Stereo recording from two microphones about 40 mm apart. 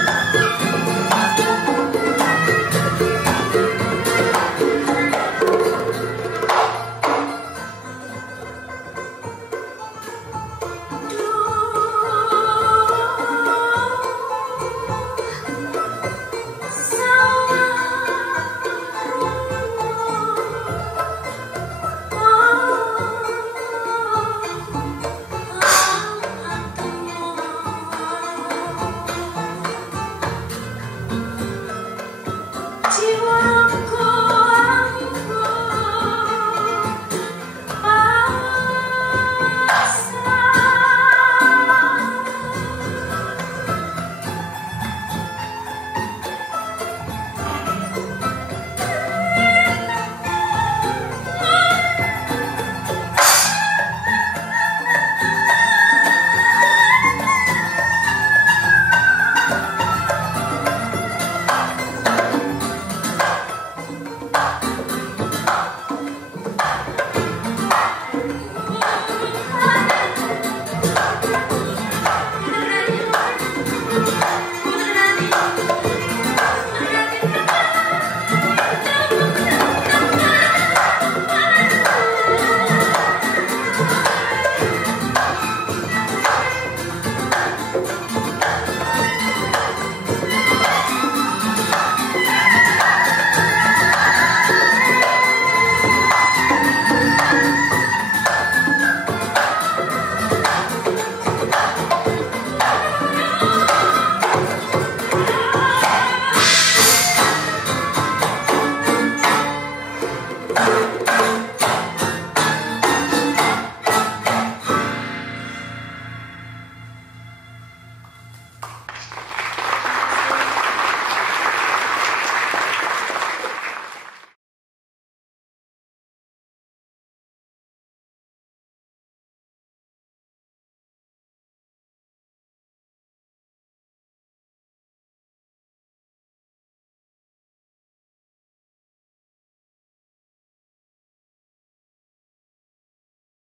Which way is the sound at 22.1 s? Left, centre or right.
Centre.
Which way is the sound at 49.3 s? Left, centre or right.
Left.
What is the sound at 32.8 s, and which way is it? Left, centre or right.
Music, left.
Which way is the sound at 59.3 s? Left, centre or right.
Centre.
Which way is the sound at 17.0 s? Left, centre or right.
Left.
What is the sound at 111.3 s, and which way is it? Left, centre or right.
Music, left.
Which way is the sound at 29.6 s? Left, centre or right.
Left.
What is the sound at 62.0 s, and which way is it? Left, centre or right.
Music, left.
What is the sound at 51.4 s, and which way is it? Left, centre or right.
Music, left.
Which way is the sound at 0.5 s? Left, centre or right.
Left.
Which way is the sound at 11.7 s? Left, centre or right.
Left.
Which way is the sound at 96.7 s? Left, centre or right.
Left.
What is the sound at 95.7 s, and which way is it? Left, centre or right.
Music, left.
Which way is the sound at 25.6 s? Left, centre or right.
Left.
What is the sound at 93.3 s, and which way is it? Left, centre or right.
Music, left.